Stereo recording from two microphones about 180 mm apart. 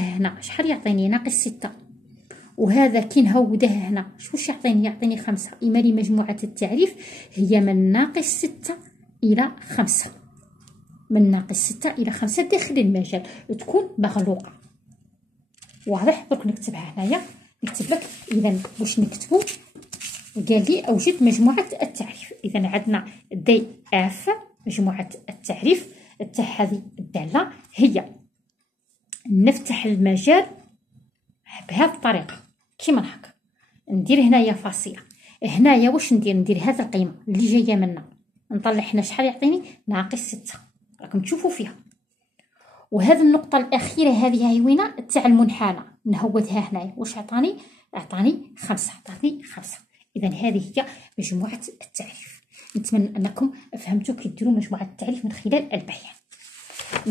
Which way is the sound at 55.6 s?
10° right (ahead or behind).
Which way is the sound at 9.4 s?
55° left (ahead or behind).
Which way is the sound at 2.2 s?
30° left (ahead or behind).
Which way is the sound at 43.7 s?
30° left (ahead or behind).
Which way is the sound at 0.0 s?
30° left (ahead or behind).